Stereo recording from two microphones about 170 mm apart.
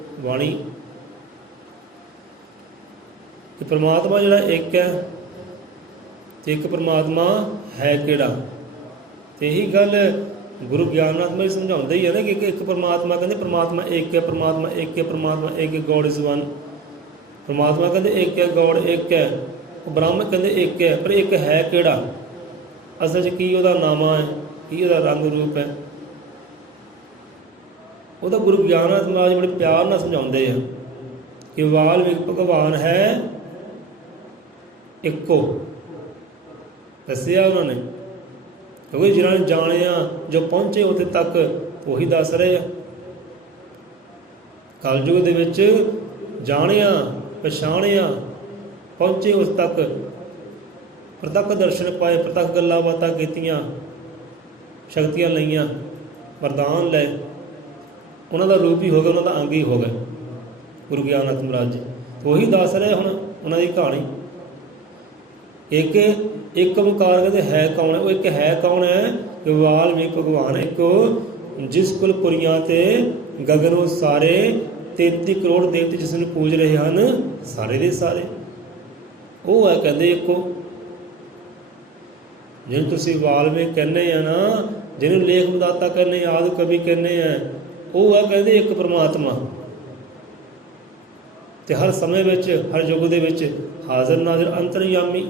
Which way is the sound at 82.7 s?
65° right (ahead or behind).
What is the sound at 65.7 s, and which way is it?
A man's voice, 65° right (ahead or behind).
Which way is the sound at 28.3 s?
65° right (ahead or behind).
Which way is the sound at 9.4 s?
65° right (ahead or behind).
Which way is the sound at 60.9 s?
65° right (ahead or behind).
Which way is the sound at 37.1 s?
65° right (ahead or behind).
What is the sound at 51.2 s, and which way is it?
A man's voice, 65° right (ahead or behind).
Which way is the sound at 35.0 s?
65° right (ahead or behind).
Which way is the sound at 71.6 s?
65° right (ahead or behind).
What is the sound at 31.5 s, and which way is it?
A man's voice, 65° right (ahead or behind).